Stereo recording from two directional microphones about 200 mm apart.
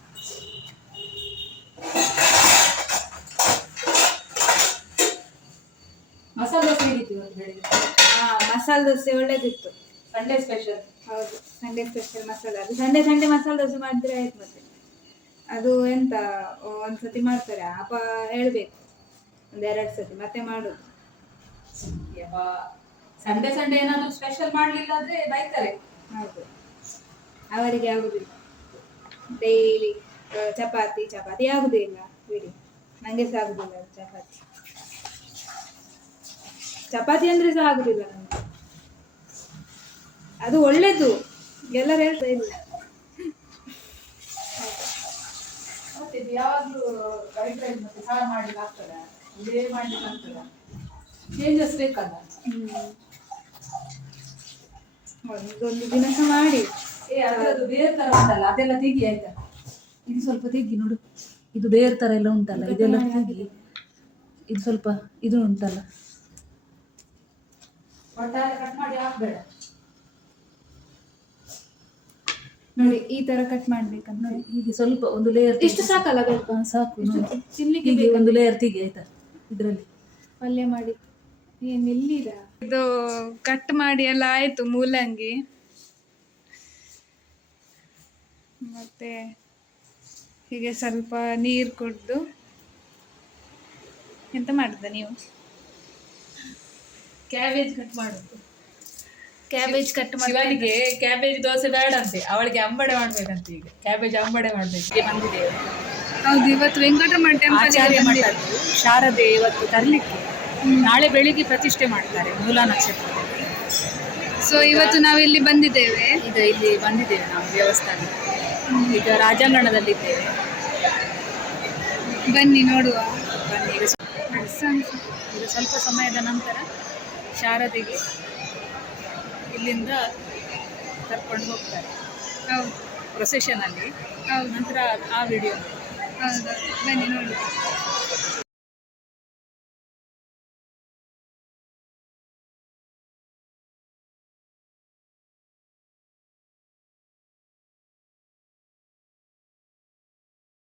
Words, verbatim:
ಮಸಾಲೆ ದೋಸೆ ಹೇಗಿತ್ತು ಇವತ್ತು ಬೆಳಿಗ್ಗೆ? ಹಾಂ, ಮಸಾಲೆ ದೋಸೆ ಒಳ್ಳೇದಿತ್ತು. Sunday special. ಹೌದು, ಸಂಡೇ ಸ್ಪೆಷಲ್ ಮಸಾಲೆ. ಅದು ಸಂಡೇ ಸಂಡೇ ಮಸಾಲೆ ದೋಸೆ ಮಾಡಿದ್ರೆ ಆಯ್ತು. ಮತ್ತೆ ಅದು ಎಂತ ಒಂದ್ಸತಿ ಮಾಡ್ತಾರೆ, ಅಪ್ಪ ಹೇಳ್ಬೇಕು ಒಂದೆರಡು ಸತಿ ಮತ್ತೆ ಮಾಡೋದು. ಸಂಡೇ ಸಂಡೇ ಏನಾದ್ರು ಸ್ಪೆಷಲ್ ಮಾಡ್ಲಿಲ್ಲ ಅಂದ್ರೆ ಬೈತಾರೆ. ಹೌದು, ಅವರಿಗೆ ಆಗುದಿಲ್ಲ. ಡೈಲಿ ಚಪಾತಿ ಚಪಾತಿ ಆಗುದಿಲ್ಲ ಬಿಡಿ, ನಂಗೆ ಸಹ ಆಗುದಿಲ್ಲ ಚಪಾತಿ. ಚಪಾತಿ ಅಂದ್ರೆ ಸಹ ಆಗುದಿಲ್ಲ ನಮ್ಗೆ. ಅದು ಒಳ್ಳೇದು ಎಲ್ಲರೂ ಹೇಳ್ತಾ ಇಲ್ಲ. ಯಾವಾಗ್ಲೂ ವೈಟ್ ರೈಸ್ ಮತ್ತೆ ಸಾರು ಮಾಡ್ಲಿಕ್ಕೆ ಆಗ್ತದ, ಇದೇ ಮಾಡ್ಲಿಕ್ಕೆ ಆಗ್ತದ, ಚೇಂಜಸ್ ಬೇಕಲ್ಲ. ಒಂದೊಂದು ದಿನಸ ಮಾಡಿ. ಏ ಅದ್ರದ್ದು ಬೇರೆ ತರ ಉಂಟಲ್ಲ, ಅದೆಲ್ಲ ತೆಗಿ ಆಯ್ತಾ? ಇದು ಸ್ವಲ್ಪ ತೆಗಿ ನೋಡು, ಇದು ಬೇರೆ ತರ ಎಲ್ಲ ಉಂಟಲ್ಲ, ಇದೆಲ್ಲ ತೆಗಿ. ಇದು ಸ್ವಲ್ಪ ಇದು ಉಂಟಲ್ಲ, ಒಟ್ಟಾರೆ ಕಟ್ ಮಾಡಿ ಹಾಕ್ಬೇಡ ನೋಡಿ, ಈ ತರ ಕಟ್ ಮಾಡ್ಬೇಕಂತ ನೋಡಿ. ಹೀಗೆ ಸ್ವಲ್ಪ ಒಂದು ಲೇಯರ್. ಇಷ್ಟು ಸಾಕಲ್ಲ? ಸಾಕು, ತಿನ್ಲಿಕ್ಕೆ ಒಂದು ಲೇಯರ್ ತೆಗಿ ಆಯ್ತಾ? ಇದರಲ್ಲಿ ಪಲ್ಯ ಮಾಡಿ ಏನಿಲ್ಲ. ಇದು ಕಟ್ ಮಾಡಿ ಎಲ್ಲ ಆಯ್ತು. ಮೂಲಂಗಿ ಮತ್ತೆ ಹೀಗೆ ಸ್ವಲ್ಪ ನೀರು ಕುಡ್ದು ಎಂತ ಮಾಡುದ ನೀವು? ಕ್ಯಾಬೇಜ್ ಕಟ್ ಮಾಡುದು. ಕ್ಯಾಬೇಜ್ ಕಟ್ ಮಾಡಿ ಶಿವನಿಗೆ ಕ್ಯಾಬೇಜ್ ದೋಸೆ ಬೇಡ ಅಂತೆ, ಅವಳಿಗೆ ಅಂಬಡೆ ಮಾಡ್ಬೇಕಂತ. ಈಗ ಕ್ಯಾಬೇಜ್ ಅಂಬಡೆ ಮಾಡ್ಬೇಕು ಬಂದಿದೆ. ಹೌದು, ಇವತ್ತು ವೆಂಕಟರಮಣ ಟೆಂಪಲ್ ಶಾರದೆ ಇವತ್ತು ತರಲಿಕ್ಕೆ. ನಾಳೆ ಬೆಳಿಗ್ಗೆ ಪ್ರತಿಷ್ಠೆ ಮಾಡ್ತಾರೆ ಮೂಲಾ ನಕ್ಷತ್ರದಲ್ಲಿ. ಸೊ ಇವತ್ತು ನಾವಿಲ್ಲಿ ಬಂದಿದ್ದೇವೆ. ಈಗ ಇಲ್ಲಿ ಬಂದಿದ್ದೇವೆ ನಾವು ದೇವಸ್ಥಾನ. ಈಗ ರಾಜಾಂಗಣದಲ್ಲಿದ್ದೇವೆ. ಬನ್ನಿ ನೋಡುವ. ಬನ್ನಿ. ಈಗ ಈಗ ಸ್ವಲ್ಪ ಸಮಯದ ನಂತರ ಶಾರದೆಗೆ ಇಲ್ಲಿಂದ ಕರ್ಕೊಂಡು ಹೋಗ್ತಾರೆ. ಹೌದು, ಪ್ರೊಸೆಷನಲ್ಲಿ. ಹೌದು, ನಂತರ ಆ ವಿಡಿಯೋ. ಹೌದು, ಬನ್ನಿ ನೋಡಿ.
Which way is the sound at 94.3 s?
Centre (ahead or behind).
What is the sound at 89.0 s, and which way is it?
Speech, centre (ahead or behind).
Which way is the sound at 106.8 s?
5° right (ahead or behind).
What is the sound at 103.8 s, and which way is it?
Speech, 35° right (ahead or behind).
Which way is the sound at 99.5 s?
Centre (ahead or behind).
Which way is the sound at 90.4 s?
Centre (ahead or behind).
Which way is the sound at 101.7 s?
20° right (ahead or behind).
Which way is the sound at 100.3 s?
45° right (ahead or behind).